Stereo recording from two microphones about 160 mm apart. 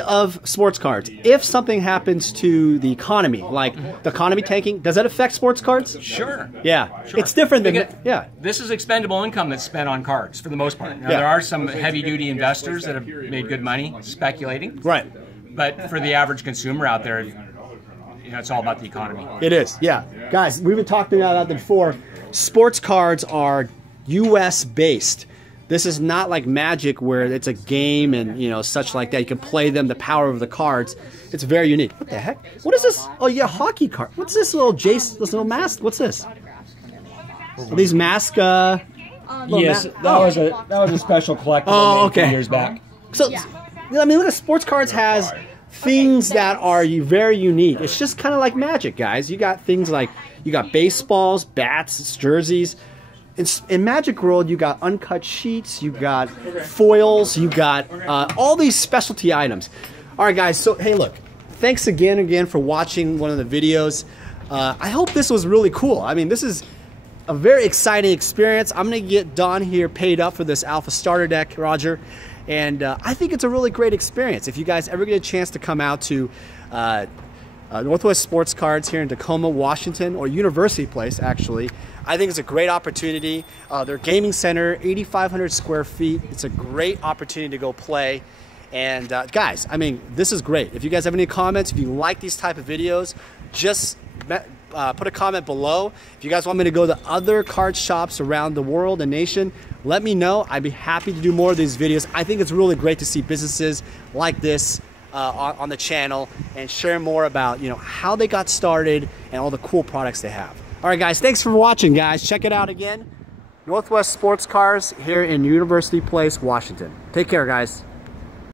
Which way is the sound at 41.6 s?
10° left (ahead or behind).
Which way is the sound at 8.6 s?
5° right (ahead or behind).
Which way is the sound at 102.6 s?
Centre (ahead or behind).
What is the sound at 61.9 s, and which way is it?
Speech, 15° right (ahead or behind).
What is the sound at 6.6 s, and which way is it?
Speech, 5° left (ahead or behind).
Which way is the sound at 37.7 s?
10° left (ahead or behind).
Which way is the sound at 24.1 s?
Centre (ahead or behind).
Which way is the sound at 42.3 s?
35° left (ahead or behind).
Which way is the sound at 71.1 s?
5° right (ahead or behind).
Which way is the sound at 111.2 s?
20° left (ahead or behind).